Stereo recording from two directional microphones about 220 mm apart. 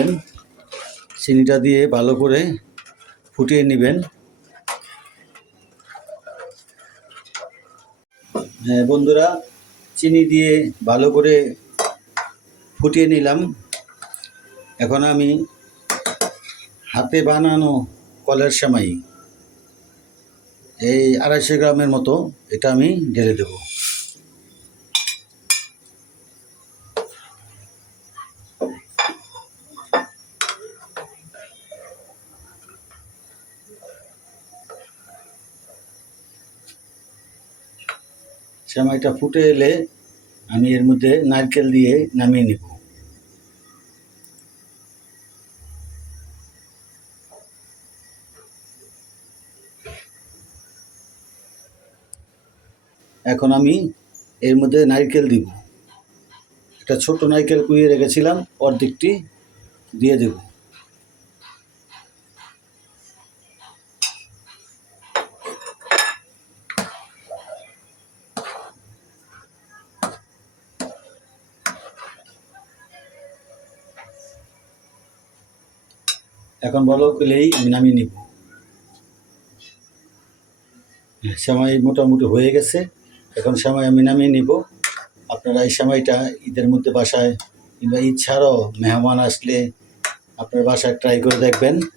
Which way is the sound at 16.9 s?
40° right (ahead or behind).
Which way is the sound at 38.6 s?
45° right (ahead or behind).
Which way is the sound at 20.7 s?
45° right (ahead or behind).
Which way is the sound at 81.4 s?
35° right (ahead or behind).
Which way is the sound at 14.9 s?
45° right (ahead or behind).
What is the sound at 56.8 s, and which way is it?
Speech, 40° right (ahead or behind).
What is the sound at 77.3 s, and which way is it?
Speech, 35° right (ahead or behind).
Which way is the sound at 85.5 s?
35° right (ahead or behind).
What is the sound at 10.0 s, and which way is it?
Speech, 35° right (ahead or behind).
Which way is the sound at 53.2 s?
35° right (ahead or behind).